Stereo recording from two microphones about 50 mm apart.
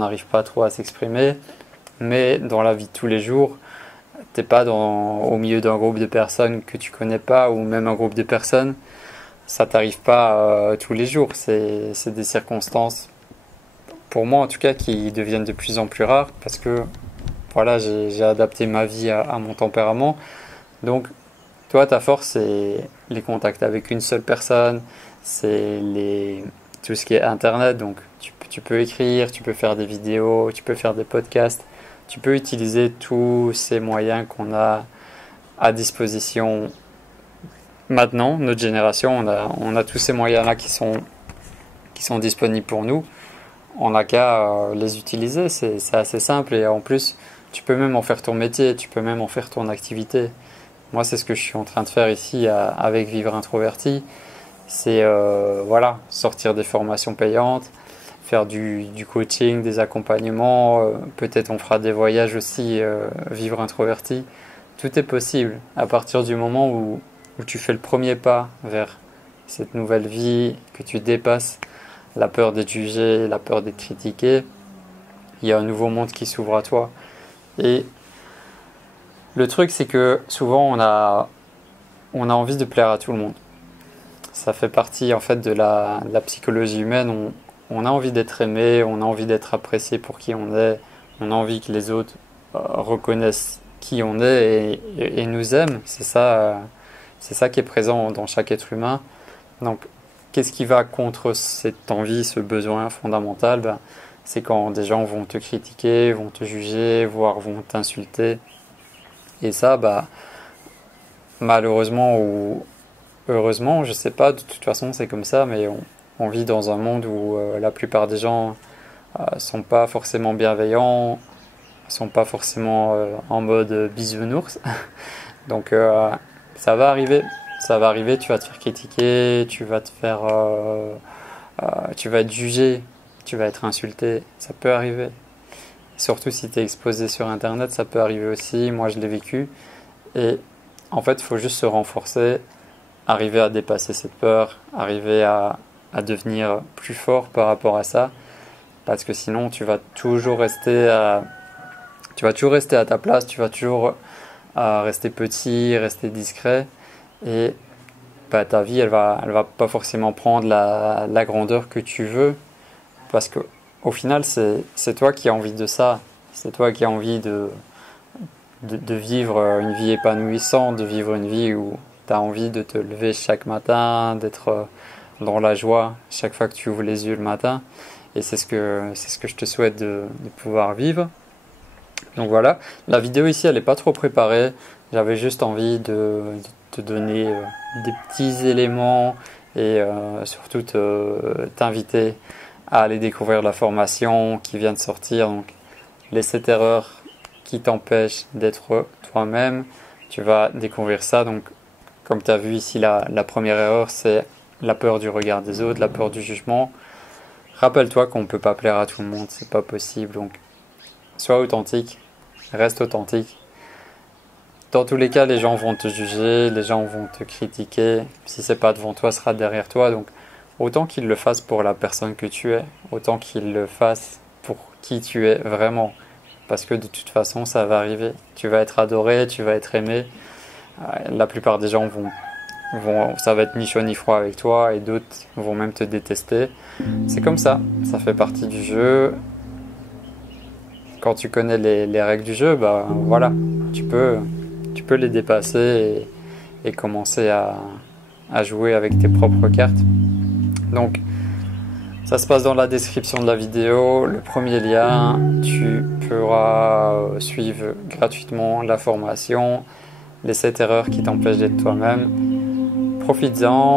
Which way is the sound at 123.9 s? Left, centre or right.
Centre.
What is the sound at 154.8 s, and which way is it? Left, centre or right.
Speech, centre.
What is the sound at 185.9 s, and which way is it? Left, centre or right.
Speech, centre.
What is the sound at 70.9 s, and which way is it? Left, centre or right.
Speech, centre.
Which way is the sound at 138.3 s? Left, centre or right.
Centre.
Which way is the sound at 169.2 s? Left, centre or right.
Centre.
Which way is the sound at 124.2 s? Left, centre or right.
Centre.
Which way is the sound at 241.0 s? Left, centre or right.
Centre.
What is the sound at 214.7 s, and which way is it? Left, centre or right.
Speech, centre.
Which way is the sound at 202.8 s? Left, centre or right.
Centre.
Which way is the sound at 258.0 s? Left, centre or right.
Centre.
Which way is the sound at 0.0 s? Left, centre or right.
Centre.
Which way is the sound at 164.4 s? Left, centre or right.
Centre.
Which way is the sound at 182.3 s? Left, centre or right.
Centre.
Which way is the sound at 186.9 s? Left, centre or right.
Centre.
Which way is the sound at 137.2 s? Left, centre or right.
Centre.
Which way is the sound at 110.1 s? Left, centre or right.
Centre.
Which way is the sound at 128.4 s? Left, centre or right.
Centre.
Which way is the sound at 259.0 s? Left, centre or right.
Centre.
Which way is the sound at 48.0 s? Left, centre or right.
Centre.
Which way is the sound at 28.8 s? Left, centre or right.
Centre.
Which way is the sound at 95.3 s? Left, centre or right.
Centre.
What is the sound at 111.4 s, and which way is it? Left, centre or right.
Speech, centre.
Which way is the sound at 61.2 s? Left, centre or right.
Centre.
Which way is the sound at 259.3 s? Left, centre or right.
Centre.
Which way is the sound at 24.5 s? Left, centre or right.
Centre.